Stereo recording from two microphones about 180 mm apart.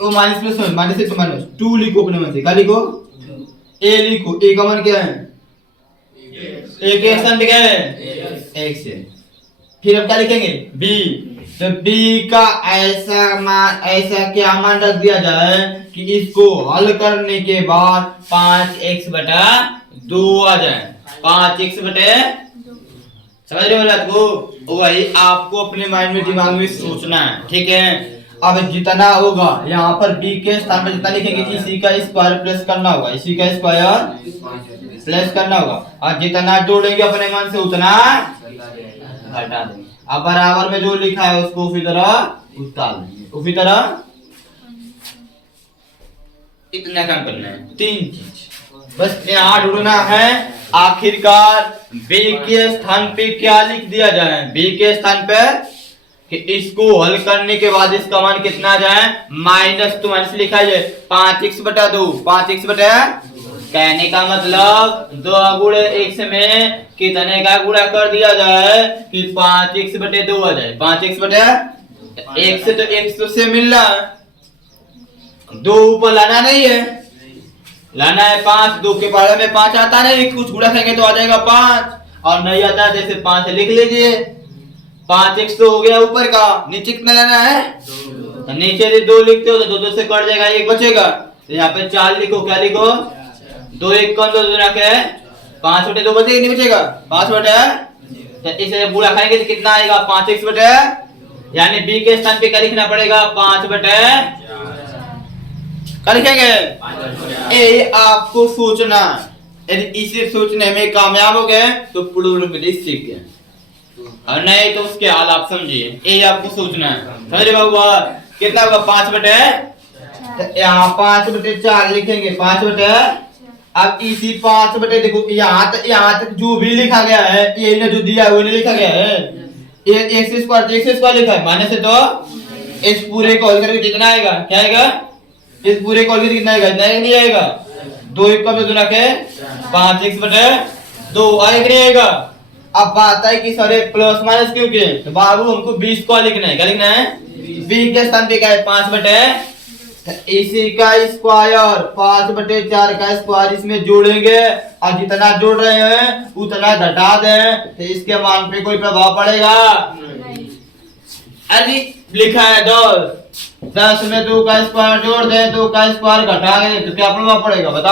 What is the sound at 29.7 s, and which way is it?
A man's voice, 30° left (ahead or behind).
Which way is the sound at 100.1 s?
5° right (ahead or behind).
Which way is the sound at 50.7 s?
5° right (ahead or behind).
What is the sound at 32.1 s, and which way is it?
A man's voice, 30° left (ahead or behind).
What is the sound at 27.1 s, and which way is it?
Speech, 45° left (ahead or behind).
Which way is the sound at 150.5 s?
20° left (ahead or behind).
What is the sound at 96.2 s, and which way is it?
A man's voice, 25° right (ahead or behind).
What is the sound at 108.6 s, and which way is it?
Speech, 35° left (ahead or behind).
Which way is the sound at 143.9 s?
20° left (ahead or behind).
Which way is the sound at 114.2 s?
30° left (ahead or behind).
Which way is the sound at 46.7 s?
55° left (ahead or behind).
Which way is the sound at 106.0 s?
Centre (ahead or behind).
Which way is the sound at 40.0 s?
20° left (ahead or behind).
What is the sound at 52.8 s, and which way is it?
Speech, centre (ahead or behind).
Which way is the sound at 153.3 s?
20° left (ahead or behind).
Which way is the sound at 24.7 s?
45° left (ahead or behind).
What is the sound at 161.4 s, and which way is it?
A man's voice, 45° left (ahead or behind).